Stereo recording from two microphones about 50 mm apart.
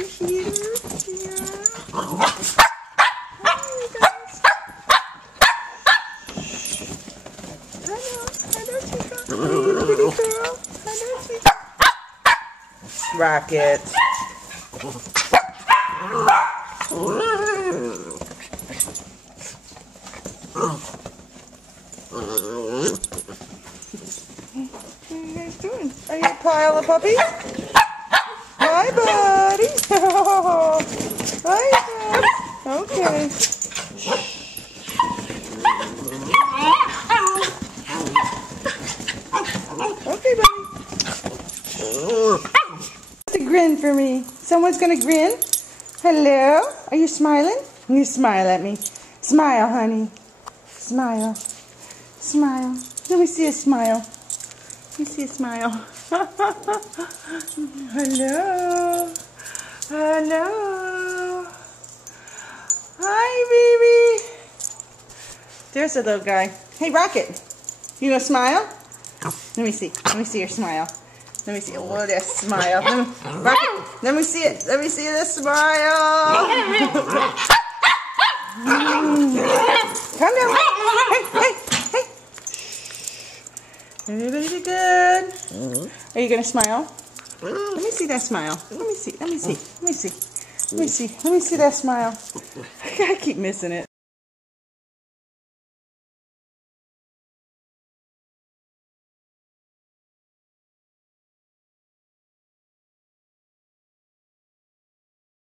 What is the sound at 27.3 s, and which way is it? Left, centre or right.
Dog, centre.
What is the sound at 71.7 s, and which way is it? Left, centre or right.
Speech, centre.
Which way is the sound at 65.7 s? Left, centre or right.
Centre.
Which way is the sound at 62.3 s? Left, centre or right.
Centre.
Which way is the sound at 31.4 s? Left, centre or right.
Centre.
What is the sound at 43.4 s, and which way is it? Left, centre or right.
Speech, centre.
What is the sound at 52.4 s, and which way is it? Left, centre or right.
Speech, centre.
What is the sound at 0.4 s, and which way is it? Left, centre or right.
Dog, centre.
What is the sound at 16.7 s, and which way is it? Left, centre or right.
Dog, left.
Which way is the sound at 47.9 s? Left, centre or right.
Centre.